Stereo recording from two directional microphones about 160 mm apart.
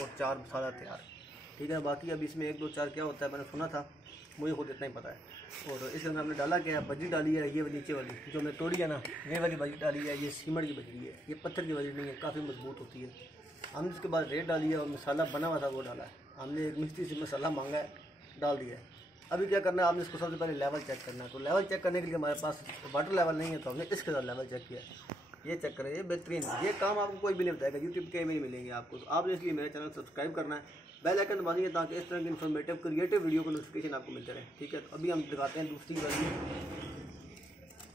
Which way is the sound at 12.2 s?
20° left (ahead or behind).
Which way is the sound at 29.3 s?
15° left (ahead or behind).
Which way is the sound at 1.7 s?
20° left (ahead or behind).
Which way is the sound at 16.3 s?
25° left (ahead or behind).